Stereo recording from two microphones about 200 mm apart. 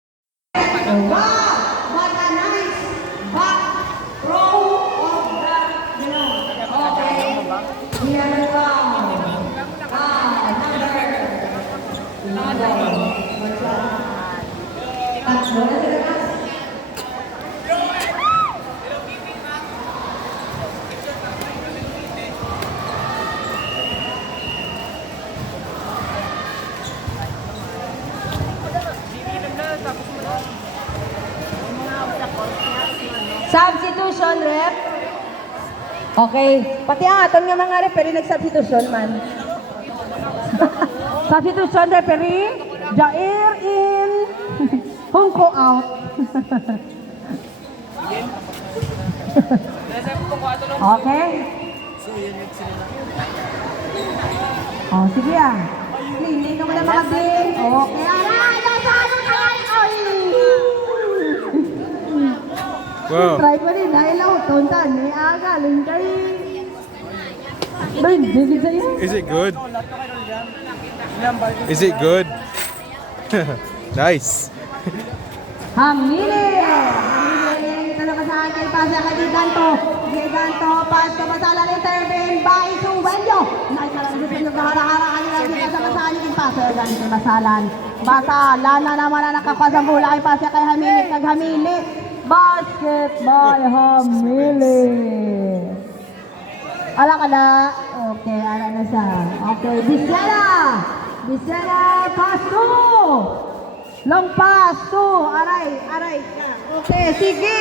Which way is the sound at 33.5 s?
15° left (ahead or behind).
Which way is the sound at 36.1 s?
25° left (ahead or behind).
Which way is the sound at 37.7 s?
Centre (ahead or behind).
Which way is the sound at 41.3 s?
10° right (ahead or behind).